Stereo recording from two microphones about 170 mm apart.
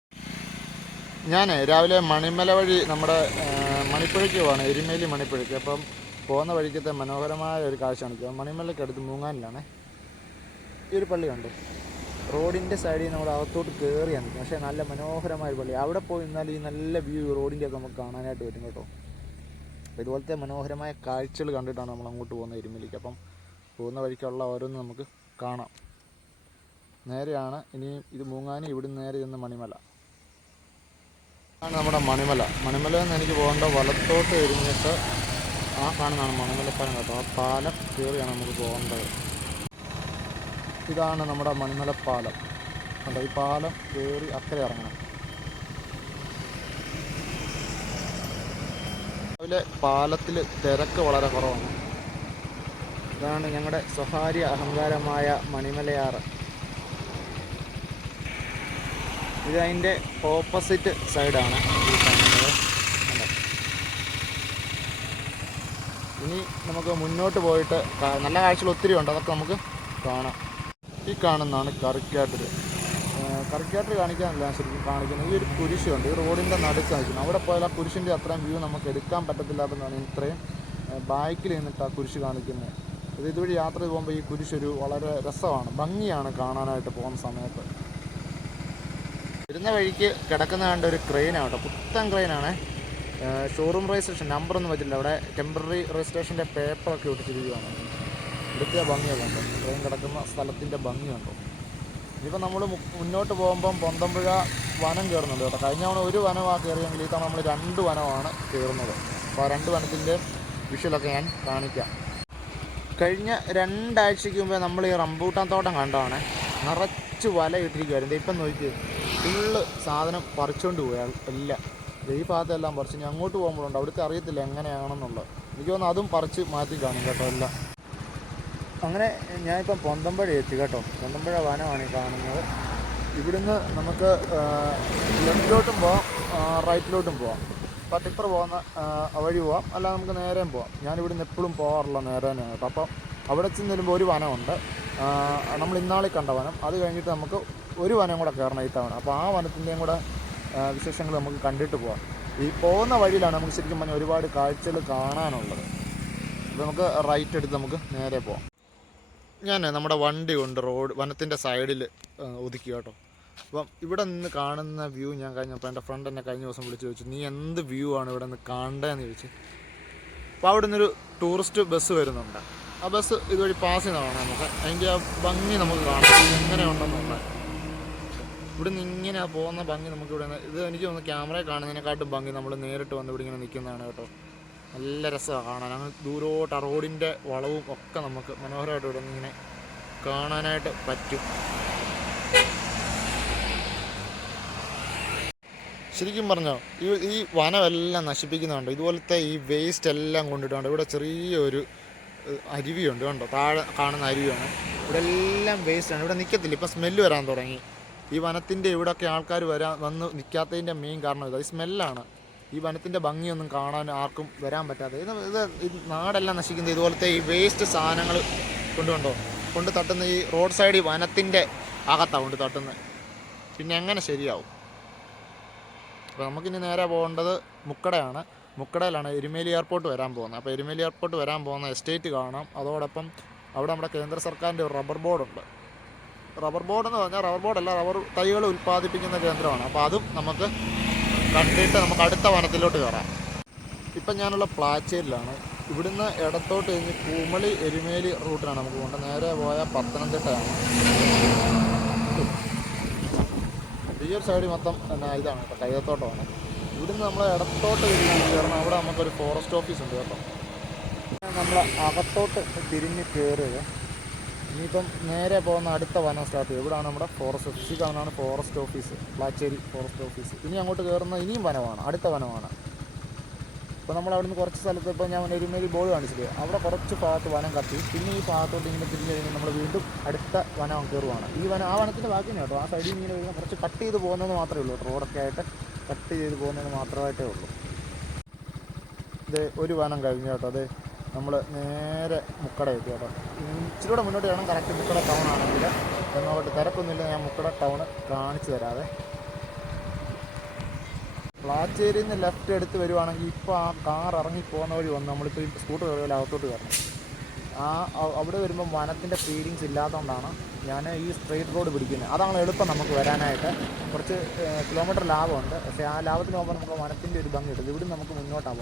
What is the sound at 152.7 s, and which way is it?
Speech, 15° right (ahead or behind).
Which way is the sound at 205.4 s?
15° left (ahead or behind).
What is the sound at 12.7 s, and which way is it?
Speech, centre (ahead or behind).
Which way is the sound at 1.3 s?
Centre (ahead or behind).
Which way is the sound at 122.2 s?
Centre (ahead or behind).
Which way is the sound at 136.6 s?
15° right (ahead or behind).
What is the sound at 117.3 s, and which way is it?
Speech, centre (ahead or behind).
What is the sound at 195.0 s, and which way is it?
Vehicle, 60° right (ahead or behind).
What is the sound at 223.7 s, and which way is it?
Speech, 5° right (ahead or behind).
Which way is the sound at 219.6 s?
20° right (ahead or behind).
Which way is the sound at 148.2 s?
5° right (ahead or behind).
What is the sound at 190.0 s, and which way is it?
Speech, centre (ahead or behind).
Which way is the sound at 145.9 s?
20° right (ahead or behind).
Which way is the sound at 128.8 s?
15° right (ahead or behind).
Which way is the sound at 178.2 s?
Centre (ahead or behind).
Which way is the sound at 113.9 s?
Centre (ahead or behind).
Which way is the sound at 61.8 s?
5° left (ahead or behind).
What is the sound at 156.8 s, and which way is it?
Speech, 5° right (ahead or behind).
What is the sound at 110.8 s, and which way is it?
Speech, 5° left (ahead or behind).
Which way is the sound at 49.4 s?
5° right (ahead or behind).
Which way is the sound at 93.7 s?
5° left (ahead or behind).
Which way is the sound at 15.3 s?
Centre (ahead or behind).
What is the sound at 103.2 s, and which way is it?
Speech, centre (ahead or behind).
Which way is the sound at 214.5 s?
20° left (ahead or behind).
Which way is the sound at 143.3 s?
20° right (ahead or behind).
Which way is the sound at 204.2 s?
50° left (ahead or behind).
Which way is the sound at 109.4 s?
5° left (ahead or behind).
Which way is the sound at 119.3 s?
Centre (ahead or behind).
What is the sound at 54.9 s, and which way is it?
Speech, 5° right (ahead or behind).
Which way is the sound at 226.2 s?
Centre (ahead or behind).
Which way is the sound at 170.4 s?
10° right (ahead or behind).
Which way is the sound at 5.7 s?
5° left (ahead or behind).